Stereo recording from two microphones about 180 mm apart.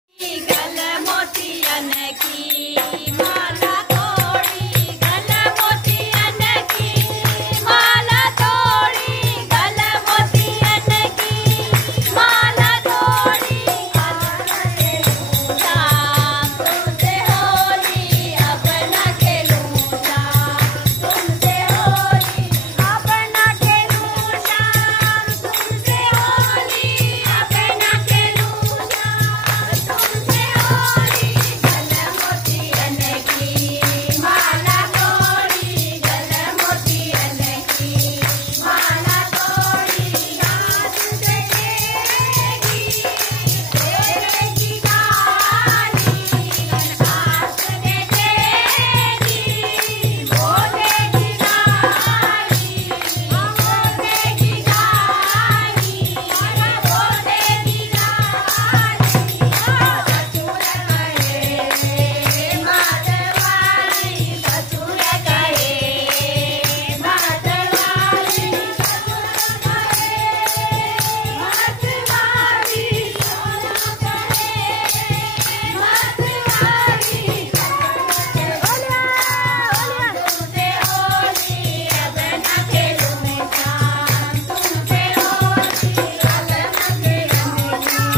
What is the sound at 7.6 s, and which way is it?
Music, centre (ahead or behind).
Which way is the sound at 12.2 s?
Centre (ahead or behind).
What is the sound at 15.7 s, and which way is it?
Music, centre (ahead or behind).